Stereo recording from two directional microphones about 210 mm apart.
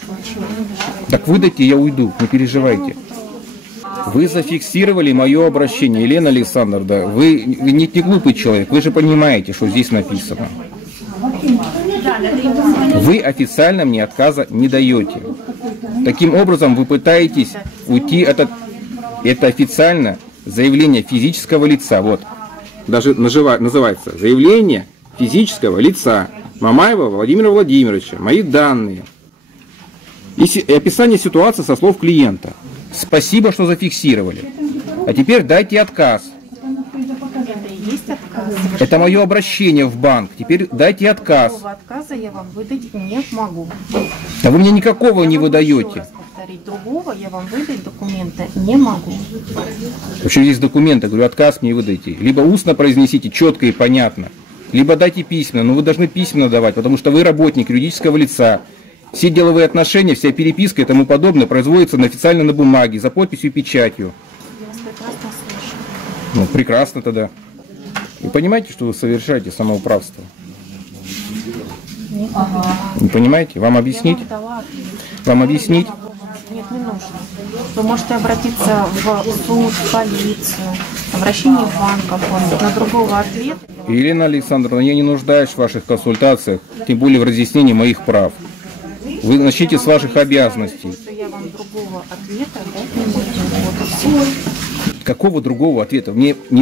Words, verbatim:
Так выдайте, я уйду, не переживайте. Вы зафиксировали мое обращение, Елена Александровна. Вы не, не глупый человек, вы же понимаете, что здесь написано. Вы официально мне отказа не даете. Таким образом, вы пытаетесь уйти от... Это официально заявление физического лица. Вот. Даже называется заявление физического лица Мамаева Владимира Владимировича. Мои данные. И описание ситуации со слов клиента. Спасибо, что зафиксировали. А теперь дайте отказ. Это мое обращение в банк. Теперь дайте отказ. Такого отказа я вам выдать не могу. Да вы мне никакого я не выдаете. Другого я вам выдать документы не могу. Почему здесь документы? Говорю, отказ мне выдайте. Либо устно произнесите, четко и понятно. Либо дайте письменно. Но вы должны письменно давать, потому что вы работник юридического лица. Все деловые отношения, вся переписка и тому подобное производится официально на бумаге, за подписью и печатью. Я вас прекрасно слышу. Ну, прекрасно тогда. Вы понимаете, что вы совершаете самоуправство? Нет. Ага. Не понимаете? Вам объяснить? Вам, вам объяснить? Нет, не нужно. Вы можете обратиться в суд, в полицию, обращение в банк оформить, на другого ответа. Елена Александровна, я не нуждаюсь в ваших консультациях, тем более в разъяснении моих прав. Вы начните с ваших обязанностей. Я вам другого ответа дать не могу. Какого другого ответа? Мне не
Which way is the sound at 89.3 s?
50° left (ahead or behind).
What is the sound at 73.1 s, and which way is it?
Speech, 45° left (ahead or behind).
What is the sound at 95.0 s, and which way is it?
Speech, 50° left (ahead or behind).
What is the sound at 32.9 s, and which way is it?
Speech, 50° left (ahead or behind).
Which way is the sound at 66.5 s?
45° left (ahead or behind).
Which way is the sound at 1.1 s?
45° left (ahead or behind).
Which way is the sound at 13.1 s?
45° left (ahead or behind).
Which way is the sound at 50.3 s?
50° left (ahead or behind).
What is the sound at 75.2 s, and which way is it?
Speech, 45° left (ahead or behind).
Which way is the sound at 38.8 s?
45° left (ahead or behind).